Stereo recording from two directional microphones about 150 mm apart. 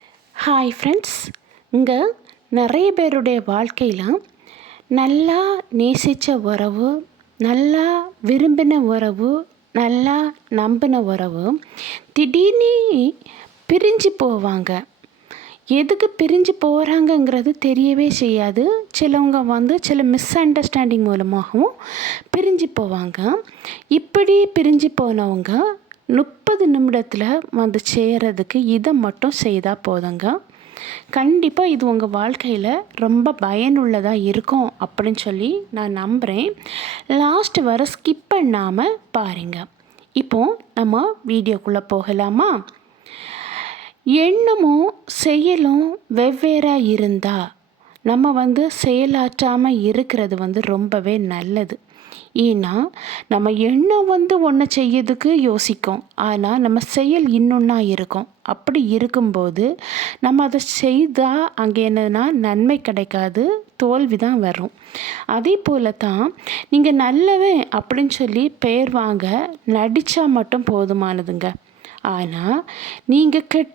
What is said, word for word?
Hi friends, இங்கே நிறைய பேருடைய வாழ்க்கையில் நல்லா நேசித்த உறவு, நல்லா விரும்பின உறவு, நல்லா நம்பின உறவு திடீர்னு பிரிஞ்சு போவாங்க. எதுக்கு பிரிஞ்சு போகிறாங்கங்கிறது தெரியவே செய்யாது. சிலவங்க வந்து சில மிஸ் அண்டர்ஸ்டாண்டிங் மூலமாகவும் பிரிஞ்சு போவாங்க. இப்படி பிரிஞ்சு போனவங்க முப்பது நிமிடத்தில் வந்து சேர்கிறதுக்கு இதை மட்டும் செய்தால் போதுங்க. கண்டிப்பாக இது உங்கள் வாழ்க்கையில் ரொம்ப பயனுள்ளதாக இருக்கும் அப்படின்னு சொல்லி நான் நம்புகிறேன். லாஸ்ட் வர ஸ்கிப் பண்ணாமல் பாருங்கள். இப்போது நம்ம வீடியோக்குள்ளே போகலாமா? எண்ணமும் செயலும் வெவ்வேறாக இருந்தால் நம்ம வந்து செயலாற்றாமல் இருக்கிறது வந்து ரொம்பவே நல்லது. ஏன்னா நம்ம எண்ணம் வந்து ஒன்று செய்யறதுக்கு யோசிக்கும், ஆனால் நம்ம செயல் இன்னொன்னா இருக்கும். அப்படி இருக்கும்போது நம்ம அதை செய்தால் அங்கே என்னன்னா நன்மை கிடைக்காது, தோல்வி தான் வரும். அதே போல தான் நீங்கள் நல்லவன் அப்படின்னு சொல்லி பெயர் வாங்க நடித்தா மட்டும் போதுமானதுங்க. ஆனால் நீங்கள் கெட்ட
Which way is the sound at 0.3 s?
45° right (ahead or behind).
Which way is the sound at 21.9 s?
55° right (ahead or behind).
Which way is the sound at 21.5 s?
40° right (ahead or behind).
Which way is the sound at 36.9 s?
40° right (ahead or behind).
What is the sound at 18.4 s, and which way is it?
A woman's voice, 45° right (ahead or behind).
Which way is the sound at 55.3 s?
45° right (ahead or behind).